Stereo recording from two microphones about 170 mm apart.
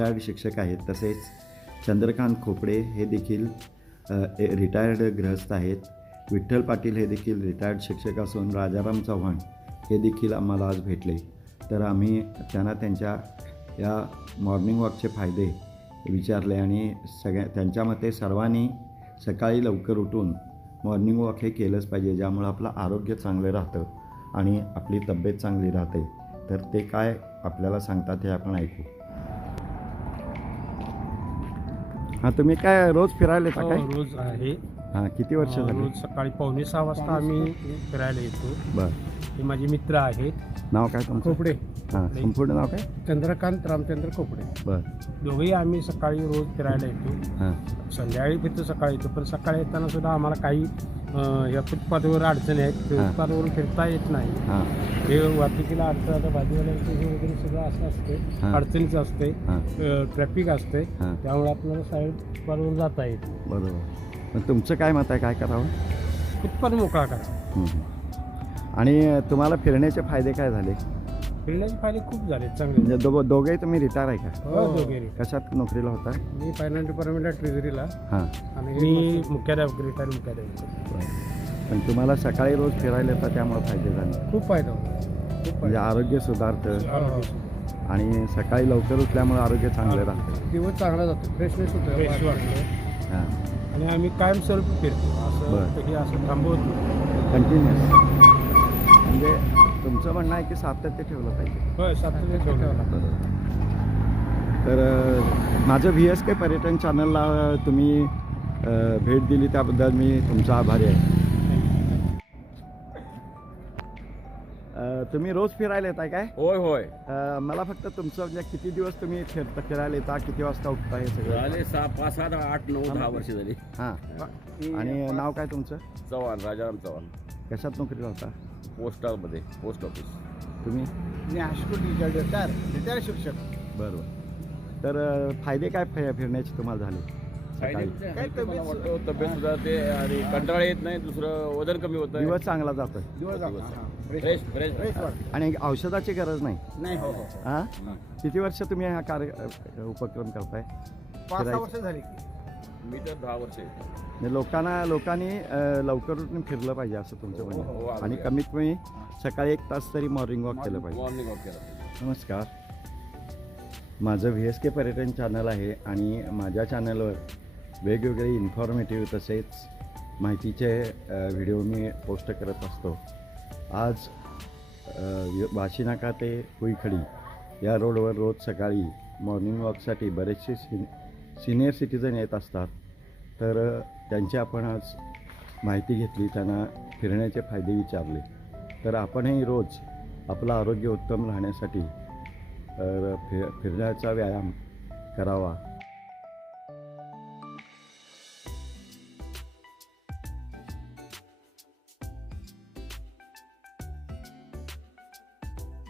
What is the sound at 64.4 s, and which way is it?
Speech, 5° left (ahead or behind).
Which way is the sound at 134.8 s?
5° left (ahead or behind).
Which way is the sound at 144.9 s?
5° left (ahead or behind).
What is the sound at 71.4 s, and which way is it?
Speech, 45° right (ahead or behind).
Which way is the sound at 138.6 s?
15° left (ahead or behind).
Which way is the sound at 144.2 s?
35° left (ahead or behind).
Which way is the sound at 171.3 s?
15° left (ahead or behind).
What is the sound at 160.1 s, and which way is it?
Speech, 5° left (ahead or behind).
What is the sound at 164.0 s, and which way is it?
Speech, 10° left (ahead or behind).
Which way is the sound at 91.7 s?
Centre (ahead or behind).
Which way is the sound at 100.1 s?
10° left (ahead or behind).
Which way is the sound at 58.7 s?
40° right (ahead or behind).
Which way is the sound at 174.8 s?
Centre (ahead or behind).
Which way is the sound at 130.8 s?
Centre (ahead or behind).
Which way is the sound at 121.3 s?
60° left (ahead or behind).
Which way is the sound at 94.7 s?
Centre (ahead or behind).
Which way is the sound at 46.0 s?
5° right (ahead or behind).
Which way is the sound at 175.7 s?
15° left (ahead or behind).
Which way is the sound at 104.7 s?
Centre (ahead or behind).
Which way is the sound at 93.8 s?
30° right (ahead or behind).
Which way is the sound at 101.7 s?
35° right (ahead or behind).